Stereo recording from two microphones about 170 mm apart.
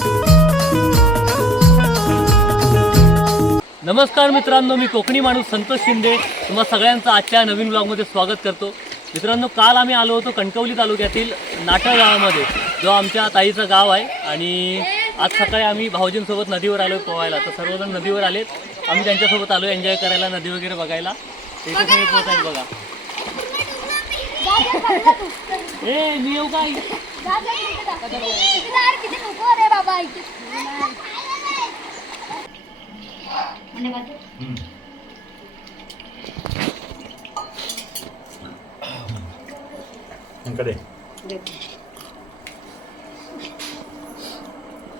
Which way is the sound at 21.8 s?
50° left (ahead or behind).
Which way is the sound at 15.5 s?
5° left (ahead or behind).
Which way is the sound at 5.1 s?
10° left (ahead or behind).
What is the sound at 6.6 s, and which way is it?
Speech, 5° left (ahead or behind).